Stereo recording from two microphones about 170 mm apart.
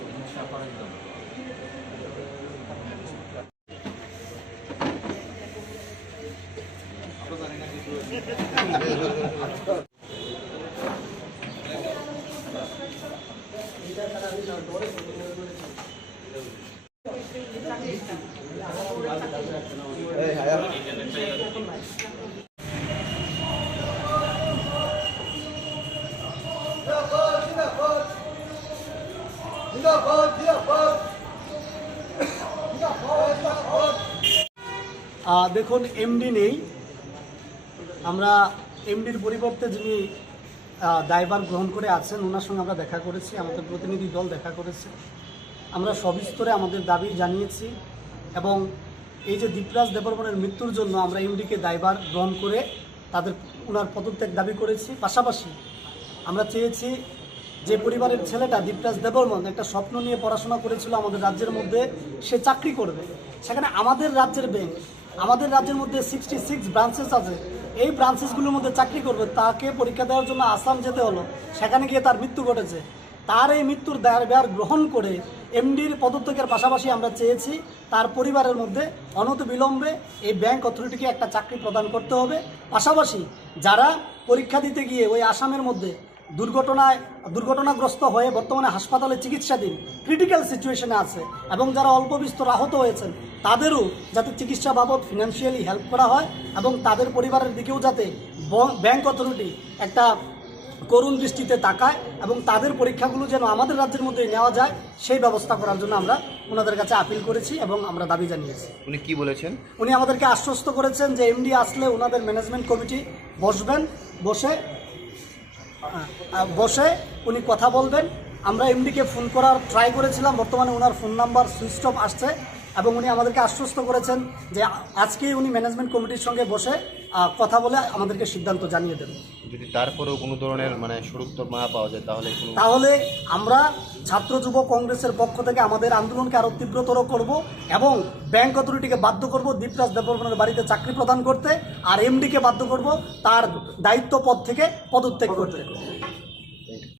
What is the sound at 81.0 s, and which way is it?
Speech, 5° left (ahead or behind).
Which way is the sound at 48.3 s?
5° left (ahead or behind).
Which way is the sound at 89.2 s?
30° left (ahead or behind).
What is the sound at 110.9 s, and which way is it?
A man's voice, 30° left (ahead or behind).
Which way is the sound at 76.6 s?
30° left (ahead or behind).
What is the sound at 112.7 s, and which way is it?
A man's voice, 15° left (ahead or behind).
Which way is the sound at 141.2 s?
15° left (ahead or behind).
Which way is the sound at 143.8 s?
15° left (ahead or behind).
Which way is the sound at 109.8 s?
10° left (ahead or behind).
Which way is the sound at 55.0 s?
5° left (ahead or behind).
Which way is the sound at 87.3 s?
15° left (ahead or behind).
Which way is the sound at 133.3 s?
15° left (ahead or behind).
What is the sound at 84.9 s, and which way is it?
Speech, 10° left (ahead or behind).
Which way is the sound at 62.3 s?
10° left (ahead or behind).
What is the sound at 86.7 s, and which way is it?
A woman's voice, 35° left (ahead or behind).